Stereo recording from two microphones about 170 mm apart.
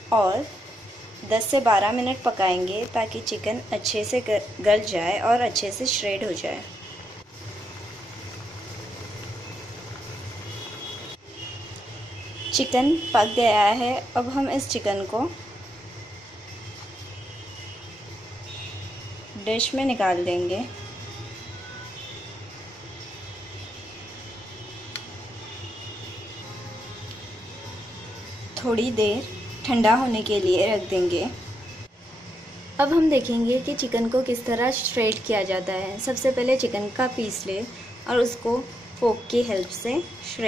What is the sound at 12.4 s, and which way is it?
A woman's voice, centre (ahead or behind).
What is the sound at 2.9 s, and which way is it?
A woman's voice, centre (ahead or behind).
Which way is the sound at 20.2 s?
5° left (ahead or behind).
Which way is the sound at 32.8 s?
15° right (ahead or behind).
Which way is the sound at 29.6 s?
Centre (ahead or behind).